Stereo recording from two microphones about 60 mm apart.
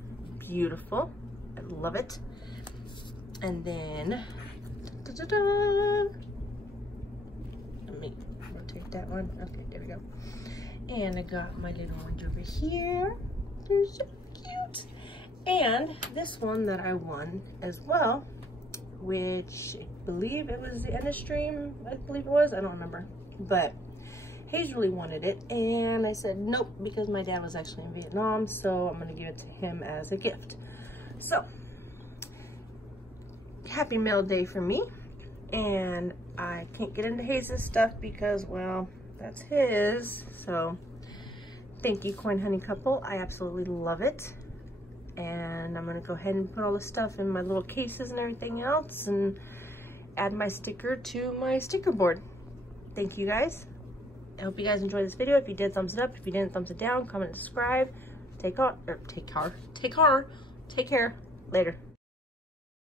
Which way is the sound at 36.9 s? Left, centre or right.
Left.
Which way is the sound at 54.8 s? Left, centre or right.
Left.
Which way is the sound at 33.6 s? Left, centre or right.
Left.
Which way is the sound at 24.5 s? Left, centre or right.
Left.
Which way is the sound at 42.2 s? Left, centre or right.
Left.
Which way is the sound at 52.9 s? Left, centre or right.
Left.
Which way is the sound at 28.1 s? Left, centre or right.
Left.